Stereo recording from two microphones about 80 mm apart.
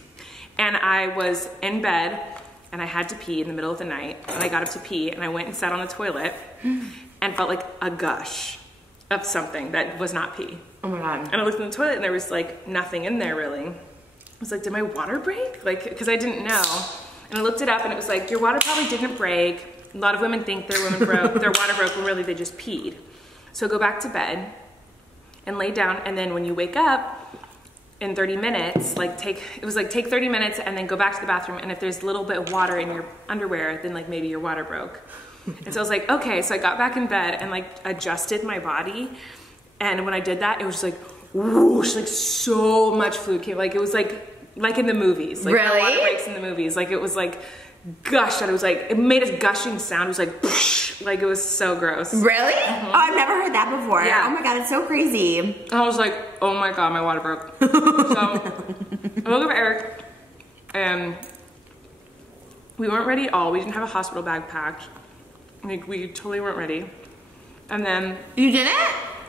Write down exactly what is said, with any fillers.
And I was in bed and I had to pee in the middle of the night, and I got up to pee and I went and sat on the toilet and felt like a gush of something that was not pee. Oh my God. And I looked in the toilet and there was like nothing in there really. I was like, did my water break? Like, because I didn't know. And I looked it up and it was like, your water probably didn't break. A lot of women think their women broke, their water broke when really they just peed. So go back to bed and lay down, and then when you wake up in thirty minutes, like take, it was like take thirty minutes and then go back to the bathroom, and if there's a little bit of water in your underwear, then like maybe your water broke. And so I was like, okay, so I got back in bed and like adjusted my body, and when I did that, it was just like whoosh, like so much fluid came, like it was like, like in the movies, like really? The water breaks in the movies, like it was like gushed, and it was like, it made a gushing sound, it was like whoosh, like it was so gross. Really? Mm-hmm. Oh, I've never heard that before. Yeah. Oh my God, it's so crazy. And I was like, oh my God, my water broke. So I woke up Eric, and we weren't ready at all. We didn't have a hospital bag packed. Like, we totally weren't ready. And then... You didn't?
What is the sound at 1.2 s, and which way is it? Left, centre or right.
A woman's voice, centre.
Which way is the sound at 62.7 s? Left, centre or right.
Centre.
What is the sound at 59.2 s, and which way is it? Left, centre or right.
Speech, centre.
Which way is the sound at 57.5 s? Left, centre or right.
Right.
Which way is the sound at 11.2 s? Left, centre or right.
Centre.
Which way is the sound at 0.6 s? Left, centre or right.
Centre.